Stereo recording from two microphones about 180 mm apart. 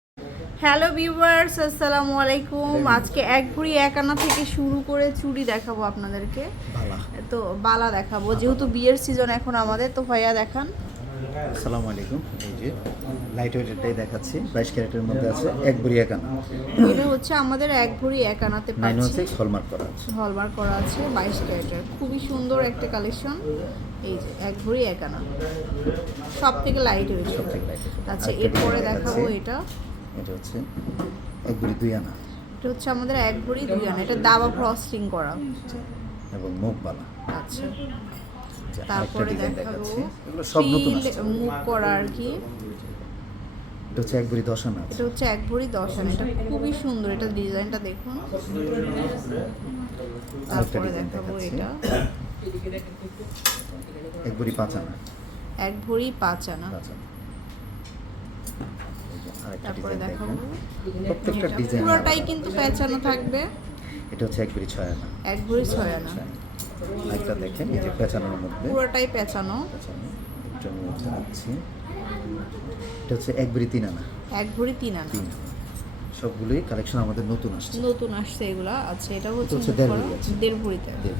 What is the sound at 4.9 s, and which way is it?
Speech, 20° left (ahead or behind).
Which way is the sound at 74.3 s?
25° right (ahead or behind).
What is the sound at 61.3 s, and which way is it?
A woman's voice, 25° right (ahead or behind).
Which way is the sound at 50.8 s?
30° right (ahead or behind).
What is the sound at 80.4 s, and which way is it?
A woman's voice, 30° right (ahead or behind).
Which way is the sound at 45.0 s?
25° right (ahead or behind).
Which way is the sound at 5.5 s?
15° right (ahead or behind).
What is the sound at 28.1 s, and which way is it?
A woman's voice, 25° right (ahead or behind).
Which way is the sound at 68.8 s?
25° right (ahead or behind).